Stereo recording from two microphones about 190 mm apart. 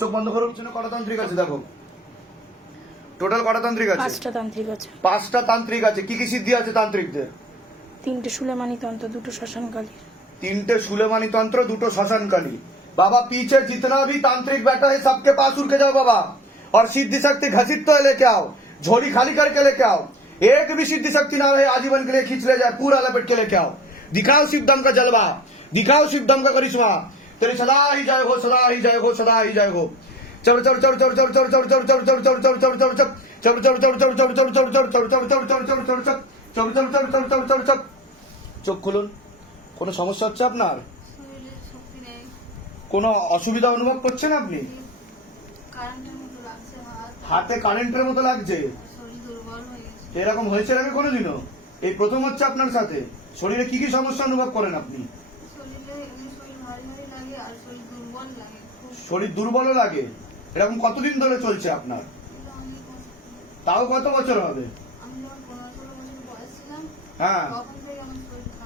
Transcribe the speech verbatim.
চোখ বন্ধ করো, পিছনে কটা তান্ত্রিক আছে দেখো, টোটাল কটা তান্ত্রিক আছে? পাঁচটা তান্ত্রিক আছে। পাঁচটা তান্ত্রিক আছে। কি কি সিদ্ধি আছে তান্ত্রিকদের? তিনটে সুলেমানি তন্ত্র, দুটো শ্মশানকালী। তিনটে সুলেমানি তন্ত্র, দুটো শ্মশানকালী। बाबा पीछे जितना भी तांत्रिक बैठा है सबके पास उड़ के जाओ बाबा, और सिद्धि शक्ति घसीट तो लेके आओ, झोली खाली करके लेके आओ, एक भी सिद्धि शक्ति ना रहे आजीवन के लिए खींच ले जाए, पूरा लपेट के लेके आओ। दिखाओ शिवदम का जलवा, दिखाओ शिवदम का करिश्मा, तेरी सदा ही जय हो, सदा ही जय हो, सदा ही जय हो। चढ़ चढ़ चढ़ चढ़ चढ़ चढ़ चढ़ चढ़ चढ़ चढ़ चढ़ चढ़ चढ़ चढ़ चढ़ चढ़ चढ़ चढ़ चढ़ चढ़ चढ़ चढ़ चढ़ चढ़ चढ़ चढ़ चढ़ चढ़ चढ़ चढ़ चढ़ चढ़ चढ़ चढ़ चढ़। চোখ খুলুন। কোনো সমস্যা হচ্ছে আপনার? কোনো অসুবিধা অনুভব করছেন আপনি? হাতে কারেন্টের মতো লাগছে, এরকম হয়েছে আগে কোনোদিনও? এই প্রথম হচ্ছে আপনার সাথে? শরীরে কি কি সমস্যা অনুভব করেন আপনি? শরীর দুর্বলও লাগে। এরকম কতদিন ধরে চলছে আপনার? তাও কত বছর হবে? হ্যাঁ,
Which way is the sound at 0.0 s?
15° right (ahead or behind).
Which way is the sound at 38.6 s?
20° left (ahead or behind).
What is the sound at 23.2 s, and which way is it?
A man's voice, 40° left (ahead or behind).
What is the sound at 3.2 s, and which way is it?
A woman's voice, centre (ahead or behind).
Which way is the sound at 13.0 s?
35° left (ahead or behind).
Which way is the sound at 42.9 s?
40° left (ahead or behind).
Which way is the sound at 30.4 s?
60° left (ahead or behind).